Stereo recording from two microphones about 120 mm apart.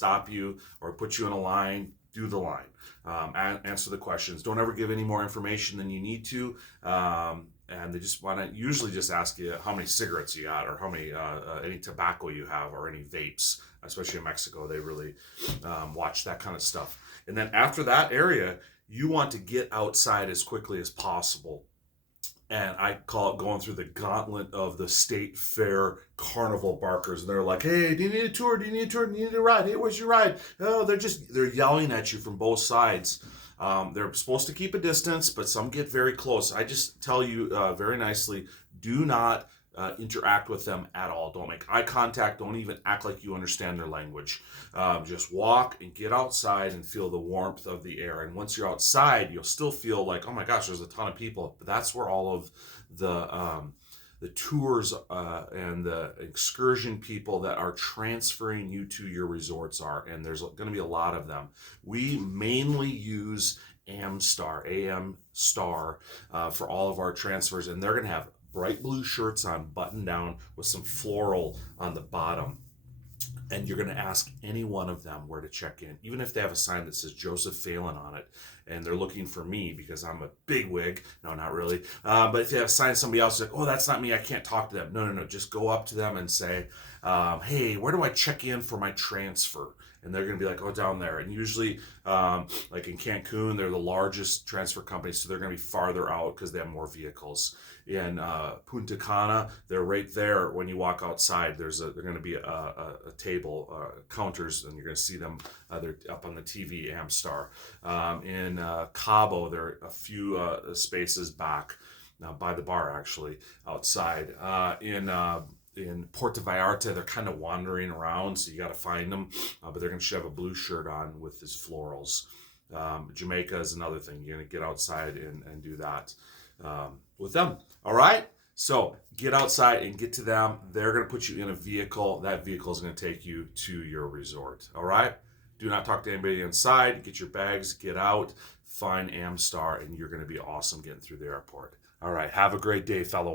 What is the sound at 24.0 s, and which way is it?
Speech, 25° right (ahead or behind).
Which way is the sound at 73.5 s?
30° right (ahead or behind).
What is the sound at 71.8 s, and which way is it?
Speech, 30° right (ahead or behind).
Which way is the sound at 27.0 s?
30° right (ahead or behind).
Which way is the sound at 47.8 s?
35° right (ahead or behind).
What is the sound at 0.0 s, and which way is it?
Speech, 35° right (ahead or behind).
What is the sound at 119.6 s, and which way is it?
Speech, 30° right (ahead or behind).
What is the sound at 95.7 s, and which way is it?
Speech, 25° right (ahead or behind).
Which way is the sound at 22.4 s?
30° right (ahead or behind).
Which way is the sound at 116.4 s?
25° right (ahead or behind).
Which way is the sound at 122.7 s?
30° right (ahead or behind).